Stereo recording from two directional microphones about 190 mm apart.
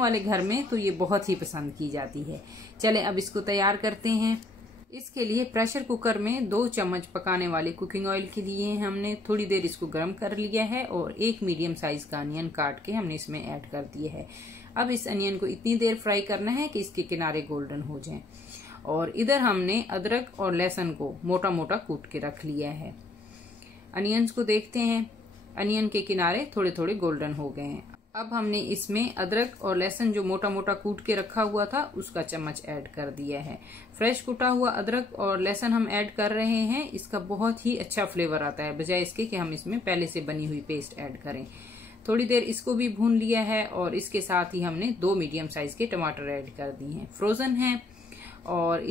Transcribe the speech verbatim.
वाले घर में तो ये बहुत ही पसंद की जाती है। चलें अब इसको तैयार करते हैं। इसके लिए प्रेशर कुकर में दो चम्मच पकाने वाले कुकिंग ऑयल के लिए हमने थोड़ी देर इसको गर्म कर लिया है और एक मीडियम साइज का अनियन काट के हमने इसमें ऐड कर दिया है। अब इस अनियन को इतनी देर फ्राई करना है कि इसके किनारे गोल्डन हो जाएं। और इधर हमने अदरक और लहसुन को मोटा मोटा कूट के रख लिया है। अनियंस को देखते हैं, अनियन के किनारे थोड़े थोड़े गोल्डन हो गए हैं। अब हमने इसमें अदरक और लहसुन जो मोटा मोटा कूट के रखा हुआ था उसका चम्मच ऐड कर दिया है। फ्रेश कुटा हुआ अदरक और लहसुन हम ऐड कर रहे हैं, इसका बहुत ही अच्छा फ्लेवर आता है बजाय इसके कि हम इसमें पहले से बनी हुई पेस्ट ऐड करें। थोड़ी देर इसको भी भून लिया है और इसके साथ ही हमने दो मीडियम साइज के टमाटर ऐड कर दिए हैं, फ्रोजन हैं। और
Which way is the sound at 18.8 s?
15° right (ahead or behind).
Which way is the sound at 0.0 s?
15° right (ahead or behind).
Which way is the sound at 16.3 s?
15° right (ahead or behind).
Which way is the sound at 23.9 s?
10° right (ahead or behind).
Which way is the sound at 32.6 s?
10° right (ahead or behind).